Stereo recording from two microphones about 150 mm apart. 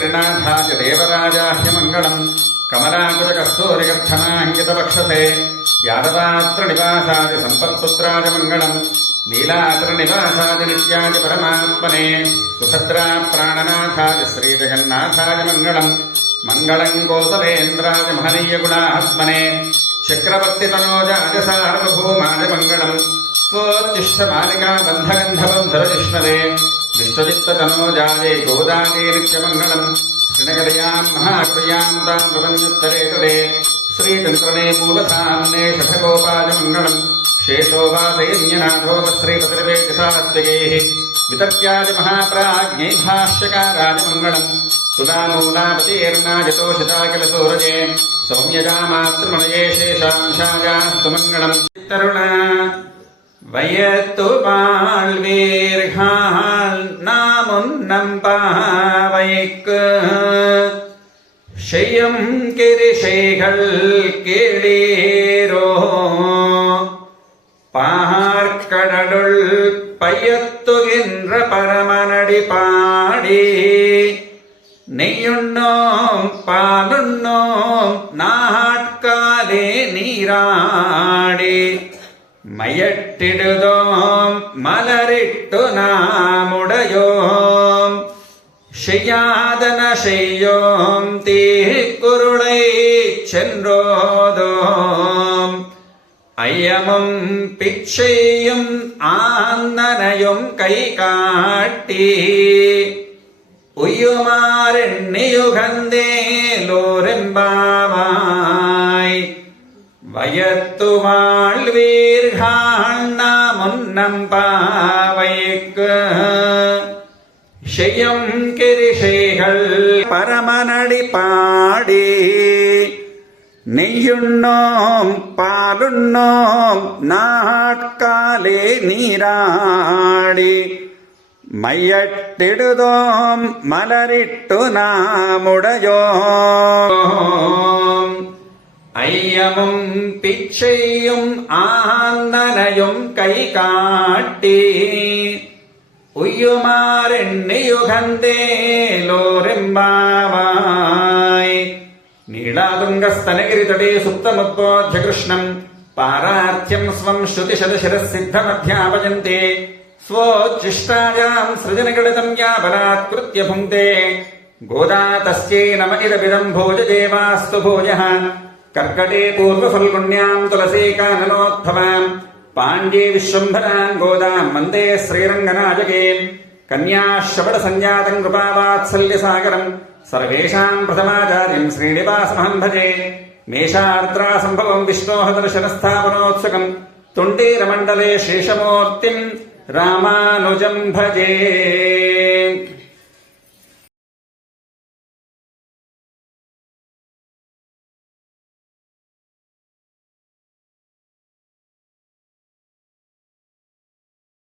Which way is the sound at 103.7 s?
Centre (ahead or behind).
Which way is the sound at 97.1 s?
Centre (ahead or behind).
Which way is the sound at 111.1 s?
5° left (ahead or behind).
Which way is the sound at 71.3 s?
Centre (ahead or behind).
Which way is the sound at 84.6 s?
5° left (ahead or behind).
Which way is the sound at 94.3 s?
Centre (ahead or behind).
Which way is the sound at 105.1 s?
Centre (ahead or behind).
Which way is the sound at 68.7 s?
Centre (ahead or behind).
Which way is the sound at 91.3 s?
Centre (ahead or behind).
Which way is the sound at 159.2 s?
10° left (ahead or behind).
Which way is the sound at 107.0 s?
Centre (ahead or behind).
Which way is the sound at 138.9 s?
15° left (ahead or behind).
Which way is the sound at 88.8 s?
5° left (ahead or behind).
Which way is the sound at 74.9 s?
Centre (ahead or behind).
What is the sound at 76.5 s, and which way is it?
Mantra, centre (ahead or behind).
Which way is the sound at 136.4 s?
20° right (ahead or behind).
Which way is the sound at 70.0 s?
Centre (ahead or behind).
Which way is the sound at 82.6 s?
5° left (ahead or behind).